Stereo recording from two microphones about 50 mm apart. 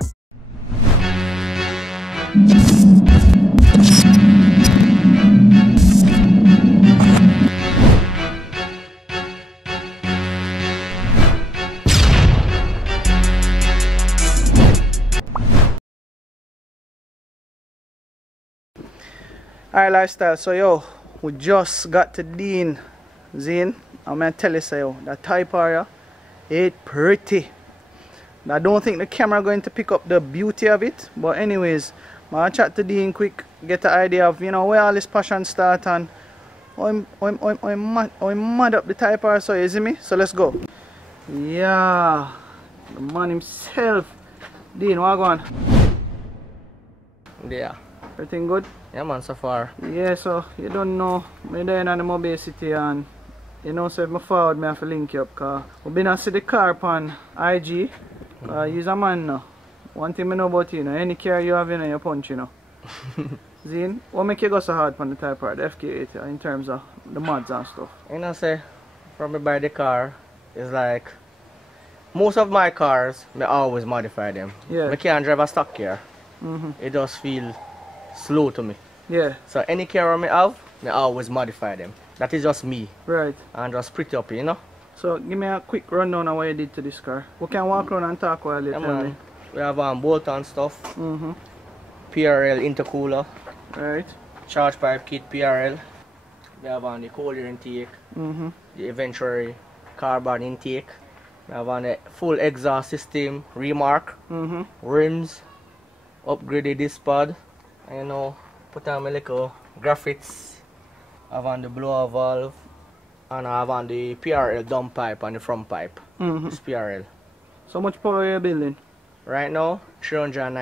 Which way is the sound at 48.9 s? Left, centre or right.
Centre.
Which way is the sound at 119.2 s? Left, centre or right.
Centre.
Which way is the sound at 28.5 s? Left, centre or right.
Centre.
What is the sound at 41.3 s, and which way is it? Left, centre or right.
Speech, right.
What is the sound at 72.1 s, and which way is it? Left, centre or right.
Speech, centre.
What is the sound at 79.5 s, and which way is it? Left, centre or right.
Speech, centre.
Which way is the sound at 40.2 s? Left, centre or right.
Centre.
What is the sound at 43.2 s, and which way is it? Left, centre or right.
Speech, right.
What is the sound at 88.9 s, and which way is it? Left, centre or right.
Speech, centre.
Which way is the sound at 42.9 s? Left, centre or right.
Right.